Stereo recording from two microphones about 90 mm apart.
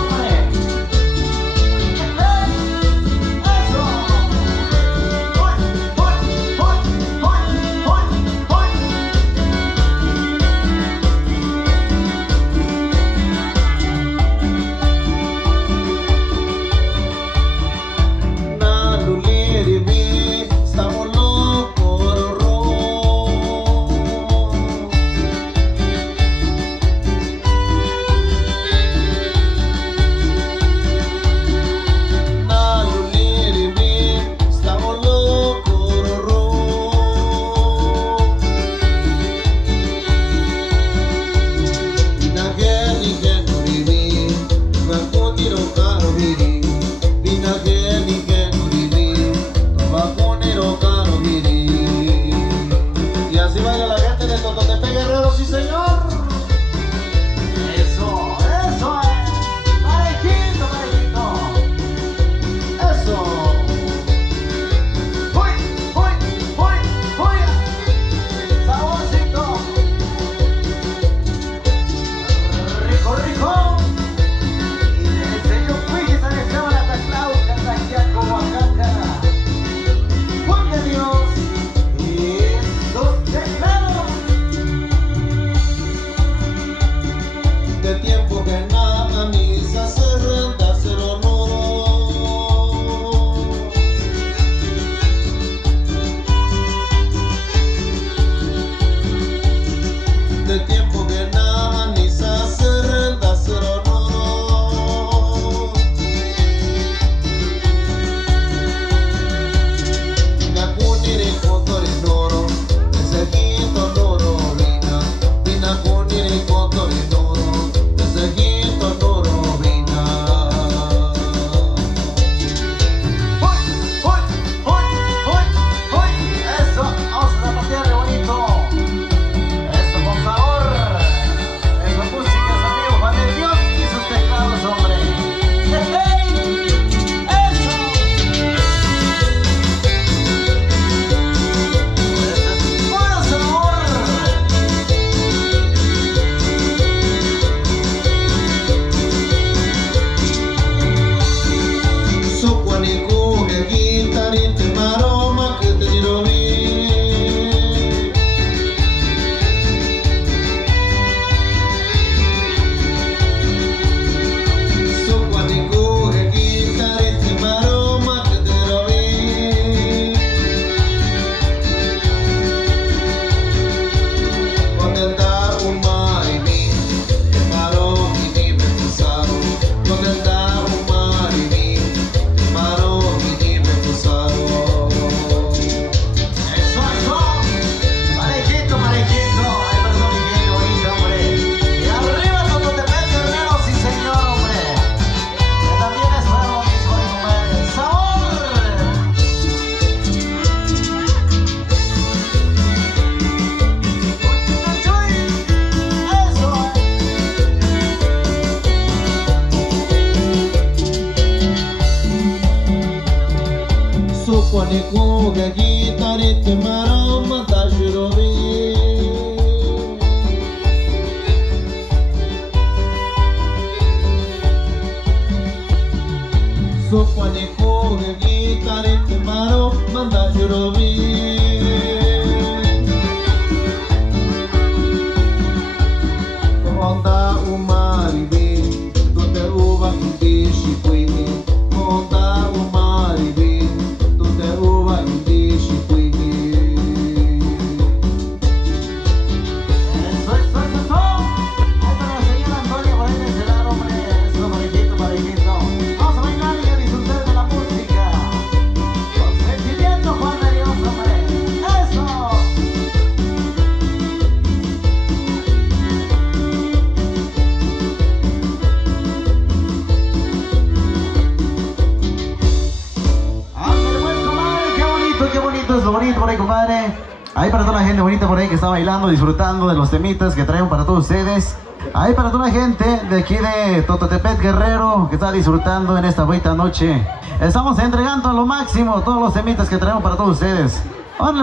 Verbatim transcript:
Paniku ga gitarit maram tajrobi So paniku ga gitarit maram tajrobi Onda umari bi tote uva indishi quindi Onda umari bi uva indici quindi eso, eso, eso, eso esto lo señor Antonio por ahí de ese lado, hombre, eso parejito, parejito vamos a bailar y a disfrutar de la música con sentimiento, Juan de Dios, hombre, eso qué bonito es lo bonito por ahí, compadre. Ahí para toda la gente bonita por ahí que está bailando, disfrutando de los temitas que traemos para todos ustedes. Ahí para toda la gente de aquí de Tototepec, Guerrero, que está disfrutando en esta bonita noche. Estamos entregando a lo máximo todos los temitas que traemos para todos ustedes.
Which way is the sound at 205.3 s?
Centre (ahead or behind).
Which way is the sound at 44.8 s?
Centre (ahead or behind).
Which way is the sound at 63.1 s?
5° right (ahead or behind).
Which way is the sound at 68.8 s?
5° left (ahead or behind).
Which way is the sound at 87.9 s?
20° right (ahead or behind).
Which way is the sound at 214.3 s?
5° right (ahead or behind).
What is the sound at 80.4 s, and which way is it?
Music, 25° right (ahead or behind).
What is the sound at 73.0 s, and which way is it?
Music, 15° right (ahead or behind).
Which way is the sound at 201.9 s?
25° right (ahead or behind).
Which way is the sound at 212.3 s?
25° right (ahead or behind).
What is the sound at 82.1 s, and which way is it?
Music, 20° right (ahead or behind).